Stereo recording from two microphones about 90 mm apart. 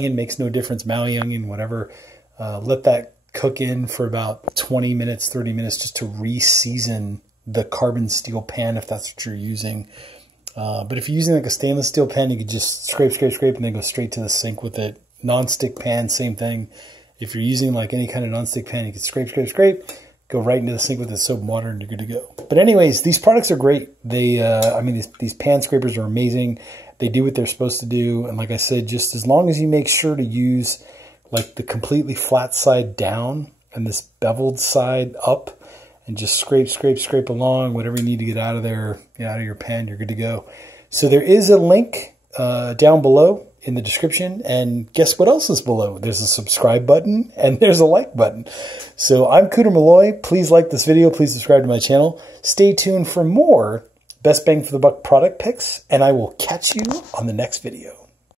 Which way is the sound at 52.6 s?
35° right (ahead or behind).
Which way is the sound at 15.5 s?
40° right (ahead or behind).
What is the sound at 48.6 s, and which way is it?
Speech, 55° right (ahead or behind).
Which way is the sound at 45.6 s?
35° right (ahead or behind).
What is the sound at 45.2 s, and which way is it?
Speech, 60° right (ahead or behind).